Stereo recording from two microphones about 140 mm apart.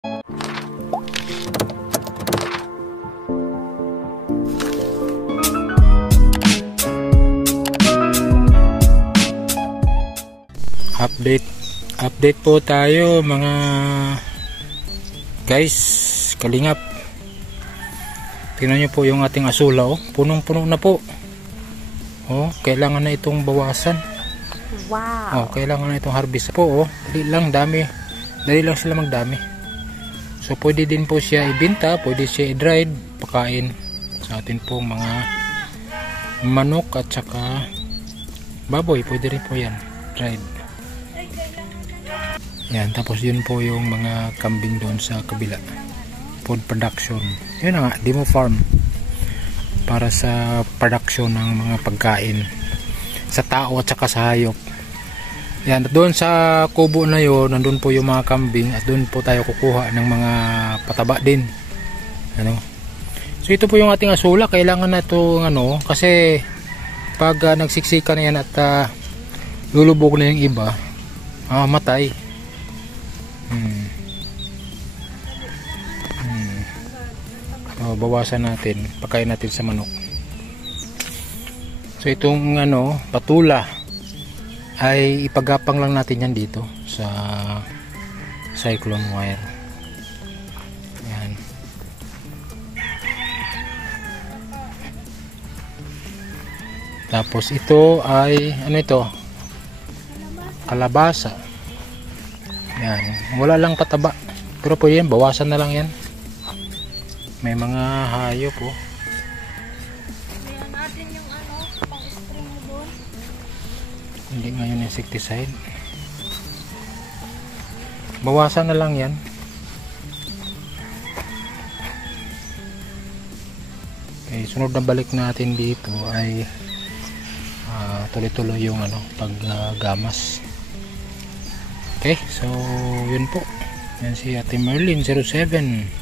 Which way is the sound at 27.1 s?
10° left (ahead or behind).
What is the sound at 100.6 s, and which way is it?
Speech, centre (ahead or behind).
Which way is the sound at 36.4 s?
5° left (ahead or behind).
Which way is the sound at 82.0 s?
5° left (ahead or behind).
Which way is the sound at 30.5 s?
10° left (ahead or behind).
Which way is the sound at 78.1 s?
5° left (ahead or behind).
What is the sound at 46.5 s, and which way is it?
Speech, centre (ahead or behind).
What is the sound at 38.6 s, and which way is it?
Speech, 5° left (ahead or behind).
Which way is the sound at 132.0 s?
5° left (ahead or behind).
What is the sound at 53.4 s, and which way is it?
Speech, 20° left (ahead or behind).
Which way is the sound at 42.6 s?
5° right (ahead or behind).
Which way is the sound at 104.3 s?
Centre (ahead or behind).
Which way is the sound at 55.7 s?
5° left (ahead or behind).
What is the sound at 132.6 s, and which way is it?
Speech, 15° right (ahead or behind).